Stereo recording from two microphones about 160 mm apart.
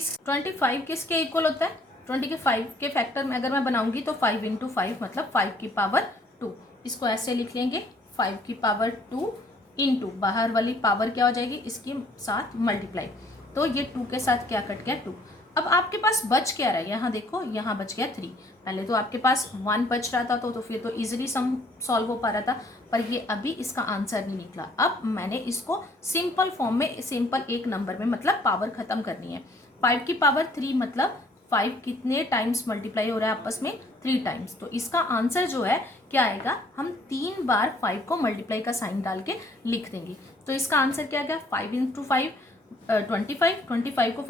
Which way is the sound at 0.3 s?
15° left (ahead or behind).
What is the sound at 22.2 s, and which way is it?
A woman's voice, 20° left (ahead or behind).